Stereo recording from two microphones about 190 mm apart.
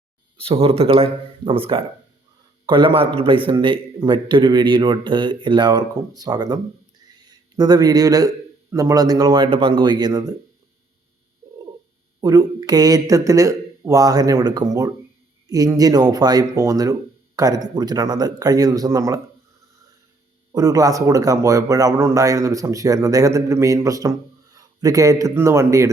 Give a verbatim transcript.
സുഹൃത്തുക്കളെ നമസ്കാരം. കൊല്ലം മാർക്കറ്റ് പ്ലേസിൻ്റെ മറ്റൊരു വീഡിയോയിലോട്ട് എല്ലാവർക്കും സ്വാഗതം. ഇന്നത്തെ വീഡിയോയിൽ നമ്മൾ നിങ്ങളുമായിട്ട് പങ്കുവയ്ക്കുന്നത് ഒരു കയറ്റത്തിൽ വാഹനം എടുക്കുമ്പോൾ എൻജിൻ ഓഫായി പോകുന്നൊരു കാര്യത്തെക്കുറിച്ചിട്ടാണ്. അത് കഴിഞ്ഞ ദിവസം നമ്മൾ ഒരു ക്ലാസ് കൊടുക്കാൻ പോയപ്പോൾ അവിടെ ഉണ്ടായിരുന്നൊരു സംശയമായിരുന്നു. അദ്ദേഹത്തിൻ്റെ ഒരു മെയിൻ പ്രശ്നം, ഒരു കയറ്റത്തിൽ നിന്ന് വണ്ടി എടുത്തു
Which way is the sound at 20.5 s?
20° right (ahead or behind).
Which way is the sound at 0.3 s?
30° right (ahead or behind).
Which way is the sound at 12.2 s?
20° right (ahead or behind).